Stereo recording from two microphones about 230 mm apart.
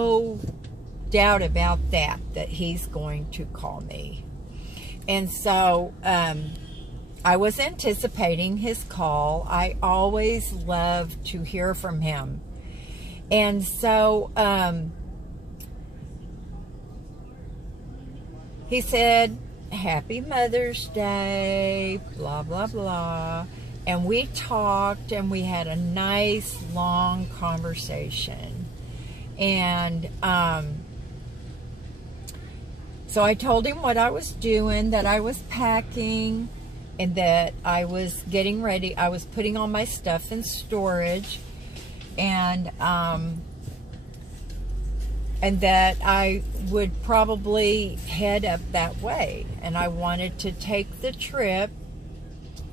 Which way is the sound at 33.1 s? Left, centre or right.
Centre.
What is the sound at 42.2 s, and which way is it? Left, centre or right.
Speech, right.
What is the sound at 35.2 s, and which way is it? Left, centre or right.
Speech, centre.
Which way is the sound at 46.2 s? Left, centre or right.
Centre.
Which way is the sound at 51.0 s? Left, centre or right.
Centre.